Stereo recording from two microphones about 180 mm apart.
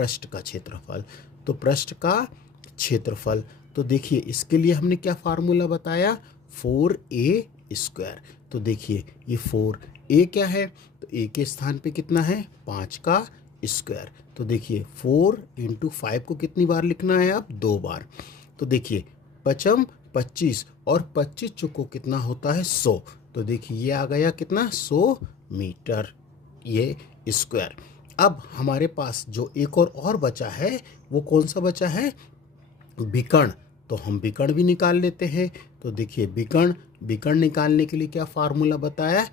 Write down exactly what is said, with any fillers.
पृष्ठ का क्षेत्रफल। तो पृष्ठ का क्षेत्रफल, तो देखिए इसके लिए हमने क्या फार्मूला बताया, फोर ए स्क्वायर। तो देखिए ये फोर ए क्या है, तो ए के स्थान पे कितना है, पाँच का स्क्वायर। तो देखिए फोर इंटू फाइव को कितनी बार लिखना है, आप दो बार। तो देखिए पचम पच्चीस और पच्चीस चौको कितना होता है, सौ। तो देखिए ये आ गया कितना, सौ मीटर ये स्क्वायर। अब हमारे पास जो एक और और बचा है वो कौन सा बचा है, विकर्ण। तो हम विकर्ण भी निकाल लेते हैं। तो देखिए विकर्ण विकर्ण निकालने के लिए क्या फार्मूला बताया,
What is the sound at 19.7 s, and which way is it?
Speech, 50° left (ahead or behind).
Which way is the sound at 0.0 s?
55° left (ahead or behind).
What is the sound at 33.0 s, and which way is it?
Speech, 65° left (ahead or behind).